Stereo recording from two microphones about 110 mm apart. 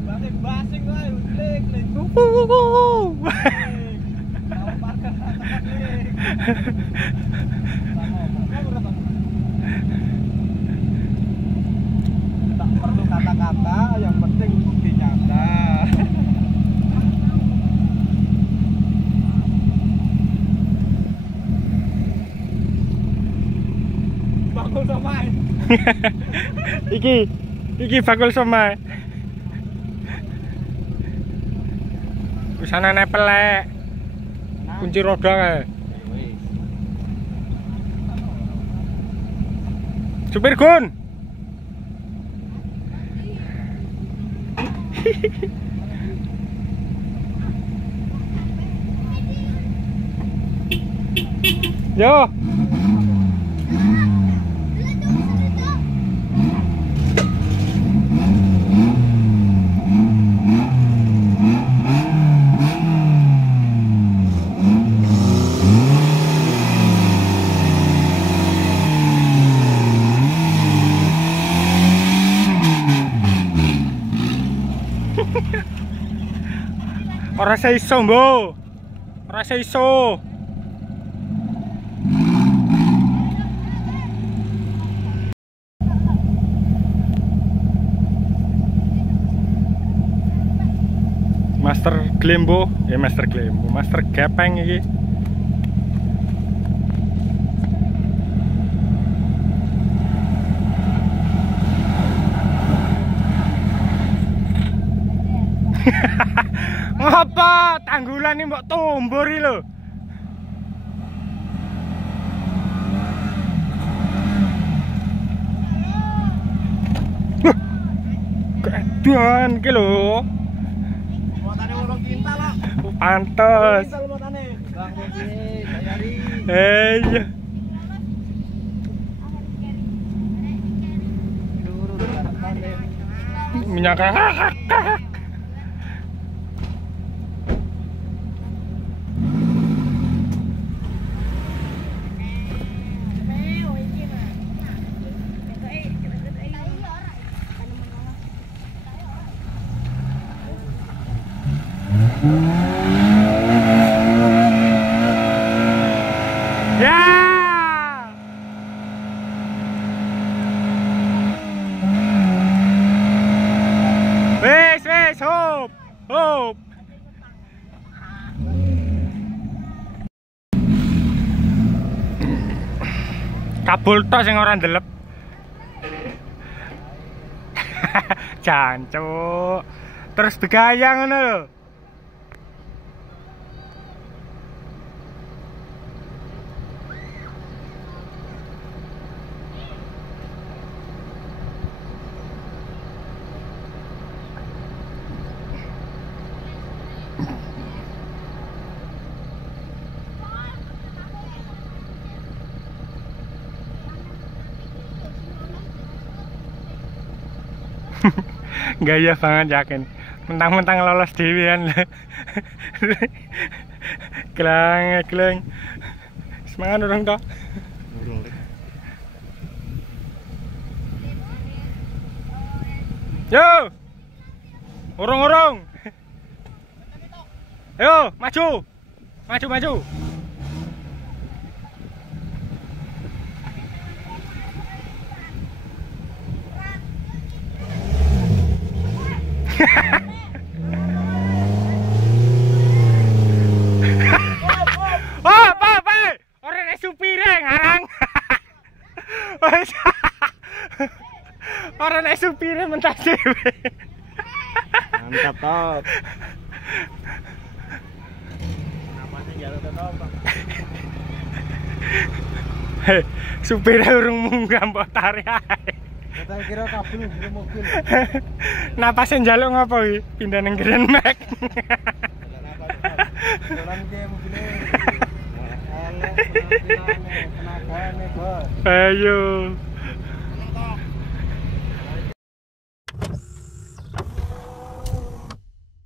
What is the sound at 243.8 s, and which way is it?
Music, 25° left (ahead or behind).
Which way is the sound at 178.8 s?
30° left (ahead or behind).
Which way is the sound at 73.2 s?
25° left (ahead or behind).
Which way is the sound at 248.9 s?
20° left (ahead or behind).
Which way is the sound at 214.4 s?
20° left (ahead or behind).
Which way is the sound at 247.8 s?
20° left (ahead or behind).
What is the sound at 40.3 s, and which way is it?
Speech, 10° left (ahead or behind).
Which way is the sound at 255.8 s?
30° left (ahead or behind).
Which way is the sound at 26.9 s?
20° right (ahead or behind).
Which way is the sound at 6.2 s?
10° left (ahead or behind).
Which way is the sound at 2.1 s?
10° left (ahead or behind).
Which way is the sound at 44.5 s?
15° left (ahead or behind).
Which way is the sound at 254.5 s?
15° left (ahead or behind).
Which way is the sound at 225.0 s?
35° left (ahead or behind).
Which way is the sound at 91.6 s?
10° left (ahead or behind).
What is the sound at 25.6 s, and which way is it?
Speech, 10° left (ahead or behind).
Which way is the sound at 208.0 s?
25° left (ahead or behind).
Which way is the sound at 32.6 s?
10° left (ahead or behind).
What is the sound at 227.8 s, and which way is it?
Speech, 30° left (ahead or behind).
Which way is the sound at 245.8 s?
20° left (ahead or behind).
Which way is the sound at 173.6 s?
5° left (ahead or behind).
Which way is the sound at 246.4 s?
Centre (ahead or behind).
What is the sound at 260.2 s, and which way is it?
Speech, 20° left (ahead or behind).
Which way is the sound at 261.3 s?
10° left (ahead or behind).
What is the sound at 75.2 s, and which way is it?
Vehicle, 5° left (ahead or behind).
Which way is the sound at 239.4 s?
30° left (ahead or behind).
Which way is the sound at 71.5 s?
15° left (ahead or behind).